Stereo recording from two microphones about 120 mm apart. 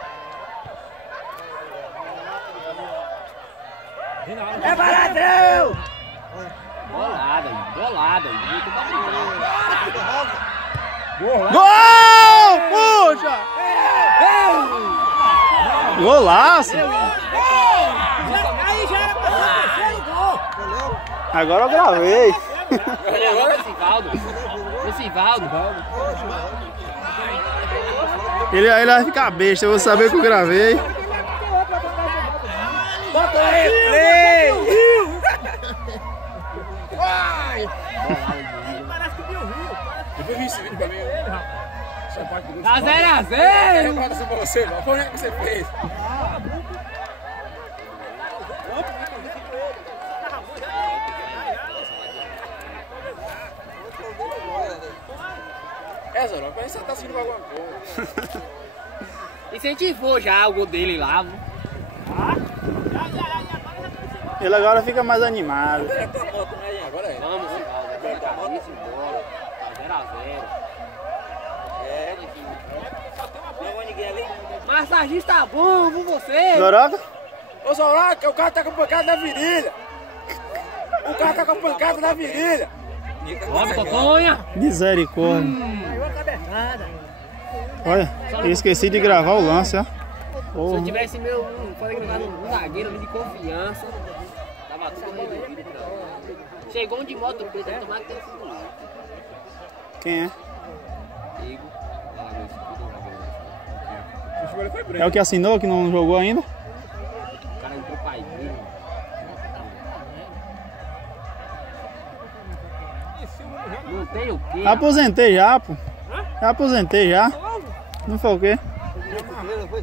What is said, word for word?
É Baradrão! Bolada, bolada. Gol! Puxa! Golaço! Aí já era pra ser o terceiro gol! Agora eu gravei! Agora esse Valdo! Esse Valdo! Ele, ele vai ficar besta, eu vou saber que eu gravei. Bota replay! Parece que viu o Rio. Depois vi esse vídeo pra mim. Tá zero a zero! Eu falo pra você, não. Foi o que você fez. É, Zorão, parece que você tá seguindo alguma coisa. Incentivou já o gol dele lá. Ele agora fica mais animado. Agora é. Vamos, Vamos embora. zero a zero. É, não ninguém ali. Massagista tá bom, vamos você. Zoroca? Ô Zoroca, o cara tá com pancada na virilha. O cara tá com pancada na virilha. Olha, Totonha. Misericórdia. Hum. Olha, eu esqueci de gravar o lance, ó. Oh. Se eu tivesse meu, um, pode gravar um zagueiro ali de confiança, tava tudo resolvido. Chegou um de moto preta, tomar que tem sido. Quem é? Digo. É o que assinou, que não jogou ainda? O cara entrou pra igreja. Não tem o quê? Aposentei já, pô. Já aposentei já. Não foi o quê?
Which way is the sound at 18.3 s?
35° left (ahead or behind).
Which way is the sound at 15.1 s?
55° left (ahead or behind).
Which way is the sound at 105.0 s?
45° right (ahead or behind).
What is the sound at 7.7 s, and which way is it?
Speech, 35° right (ahead or behind).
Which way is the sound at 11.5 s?
5° left (ahead or behind).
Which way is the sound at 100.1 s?
30° right (ahead or behind).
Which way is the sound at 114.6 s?
35° right (ahead or behind).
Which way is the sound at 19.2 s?
50° left (ahead or behind).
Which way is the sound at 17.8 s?
50° left (ahead or behind).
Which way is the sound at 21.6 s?
30° left (ahead or behind).